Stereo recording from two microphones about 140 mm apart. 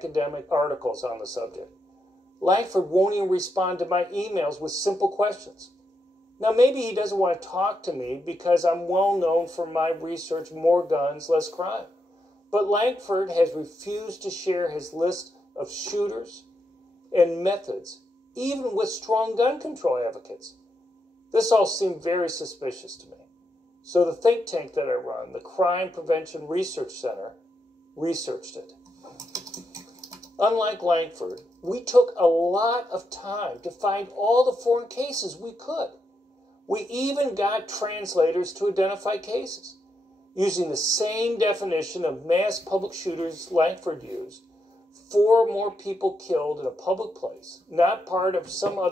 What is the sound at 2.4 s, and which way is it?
Speech, 25° right (ahead or behind).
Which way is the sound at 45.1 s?
25° right (ahead or behind).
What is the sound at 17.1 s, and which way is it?
Speech, 25° right (ahead or behind).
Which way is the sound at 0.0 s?
30° right (ahead or behind).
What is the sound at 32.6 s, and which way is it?
Speech, 25° right (ahead or behind).